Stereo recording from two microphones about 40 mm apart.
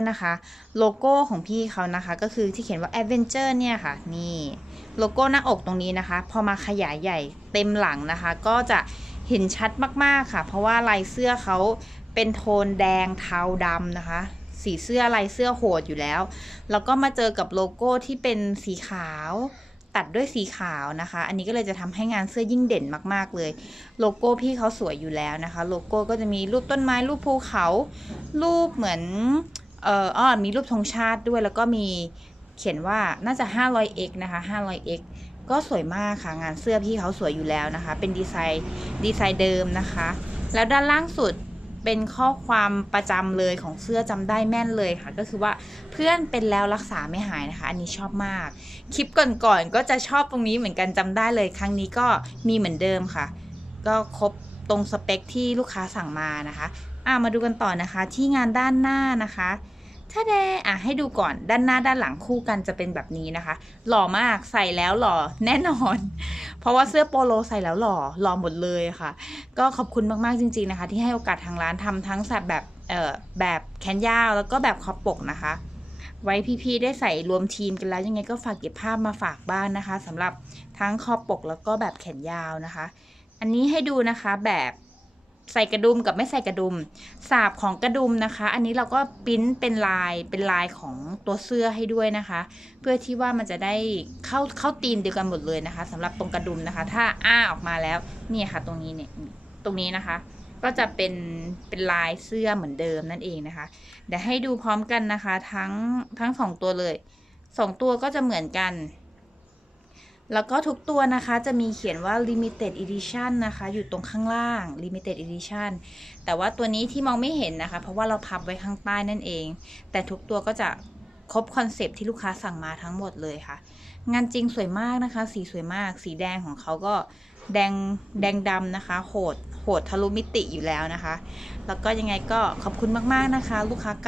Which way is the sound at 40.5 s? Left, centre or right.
Centre.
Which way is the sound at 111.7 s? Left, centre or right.
Centre.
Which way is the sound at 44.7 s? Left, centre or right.
Centre.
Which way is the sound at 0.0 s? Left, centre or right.
Centre.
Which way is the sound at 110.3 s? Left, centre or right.
Centre.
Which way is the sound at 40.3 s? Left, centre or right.
Centre.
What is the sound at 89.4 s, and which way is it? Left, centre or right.
A woman's voice, centre.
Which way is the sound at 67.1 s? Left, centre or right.
Centre.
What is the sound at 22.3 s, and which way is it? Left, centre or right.
A woman's voice, centre.